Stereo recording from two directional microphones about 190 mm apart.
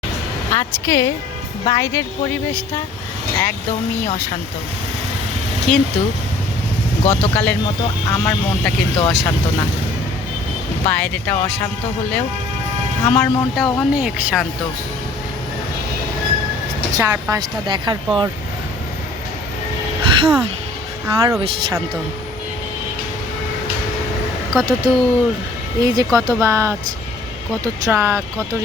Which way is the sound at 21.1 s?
20° right (ahead or behind).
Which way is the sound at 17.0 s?
15° right (ahead or behind).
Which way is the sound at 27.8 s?
15° right (ahead or behind).